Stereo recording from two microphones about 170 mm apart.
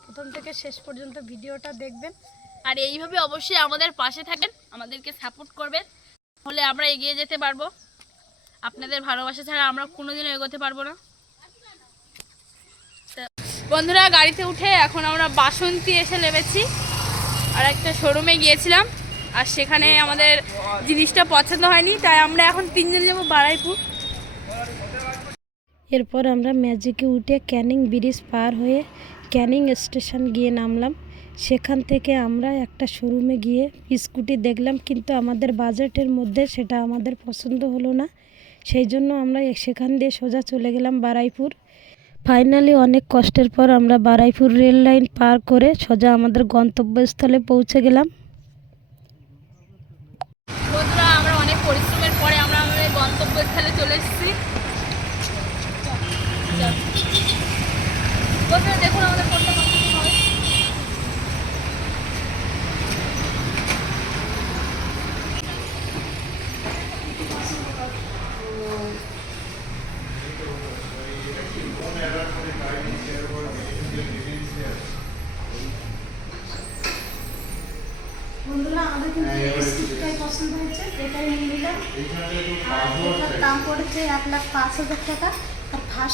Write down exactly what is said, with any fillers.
প্রথম থেকে শেষ পর্যন্ত ভিডিওটা দেখবেন আর এইভাবে অবশ্যই আমাদের পাশে থাকবেন, আমাদেরকে সাপোর্ট করবেন, তাহলে আমরা এগিয়ে যেতে পারবো। আপনাদের ভালোবাসা ছাড়া আমরা কোনোদিনও এগোতে পারবো না। বন্ধুরা, গাড়িতে উঠে এখন আমরা বাসন্তী এসে নেমেছি। আর একটা শোরুমে গিয়েছিলাম আর সেখানে আমাদের জিনিসটা পছন্দ হয়নি, তাই আমরা এখন তিনজনে যাবো বারুইপুর। এরপর আমরা ম্যাজিকে উঠে ক্যানিং ব্রিজ পার হয়ে ক্যানিং স্টেশন গিয়ে নামলাম। সেখান থেকে আমরা একটা শোরুমে গিয়ে স্কুটি দেখলাম, কিন্তু আমাদের বাজেটের মধ্যে সেটা আমাদের পছন্দ হলো না। সেই জন্য আমরা সেখান দিয়ে সোজা চলে গেলাম বারুইপুর। ফাইনালি অনেক কষ্টের পর আমরা বারুইপুর রেল লাইন পার করে সোজা আমাদের গন্তব্যস্থলে পৌঁছে গেলাম। বন্ধুরা, আমরা অনেক পরিশ্রমের পরে আমরা আমাদের গন্তব্যস্থলে চলে এসেছি। বন্ধুরা দেখুন আমাদের কোনটা পছন্দ হয়। বন্ধুরা আমাদের কিন্তু এই স্কুটিটাই পছন্দ হয়েছে, এটাই নিয়ে নিলাম। আর এটার দাম পড়েছে এক লাখ পাঁচ হাজার টাকা। আর ফার্স্ট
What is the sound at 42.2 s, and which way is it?
A woman's voice, 65° right (ahead or behind).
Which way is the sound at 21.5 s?
15° left (ahead or behind).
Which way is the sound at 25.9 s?
50° right (ahead or behind).